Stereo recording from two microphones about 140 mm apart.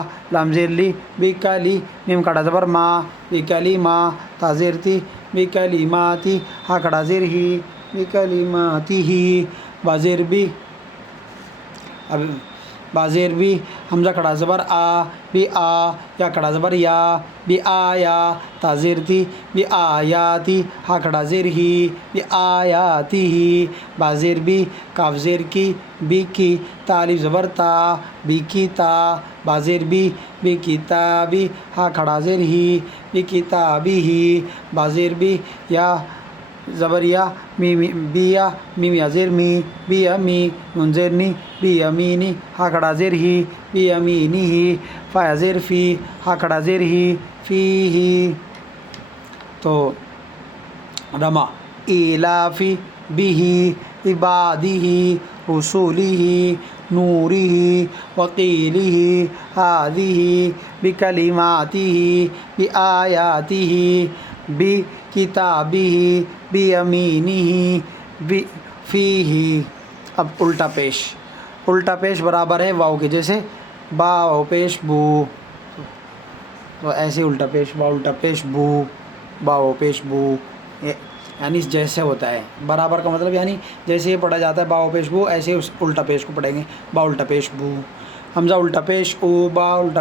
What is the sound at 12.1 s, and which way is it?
A man's voice, 50° right (ahead or behind).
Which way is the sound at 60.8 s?
15° right (ahead or behind).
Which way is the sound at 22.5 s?
40° right (ahead or behind).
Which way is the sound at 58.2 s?
35° right (ahead or behind).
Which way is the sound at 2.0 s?
10° right (ahead or behind).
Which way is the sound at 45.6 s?
40° right (ahead or behind).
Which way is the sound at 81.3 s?
35° right (ahead or behind).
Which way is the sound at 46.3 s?
20° right (ahead or behind).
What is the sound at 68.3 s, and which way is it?
Speech, 10° right (ahead or behind).